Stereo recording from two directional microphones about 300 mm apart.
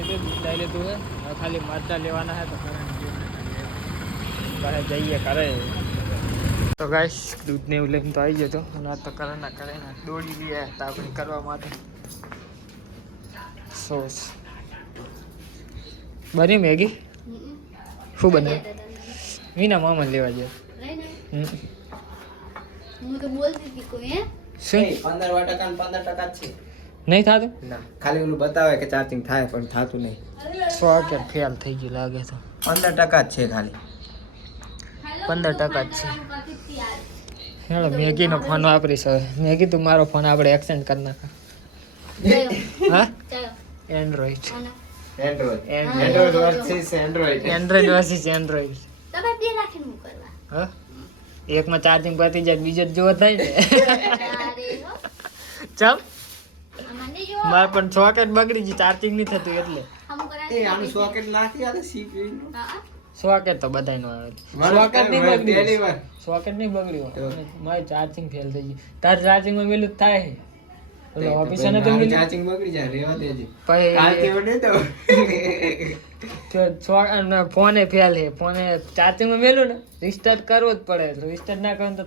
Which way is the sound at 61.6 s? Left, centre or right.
Right.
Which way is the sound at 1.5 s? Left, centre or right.
Centre.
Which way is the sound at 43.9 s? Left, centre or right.
Right.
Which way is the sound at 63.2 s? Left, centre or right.
Right.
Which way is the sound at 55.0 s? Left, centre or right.
Centre.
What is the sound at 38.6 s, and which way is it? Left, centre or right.
Speech, right.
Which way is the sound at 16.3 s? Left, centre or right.
Right.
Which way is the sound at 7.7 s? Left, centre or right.
Right.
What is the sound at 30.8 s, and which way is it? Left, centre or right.
Speech, right.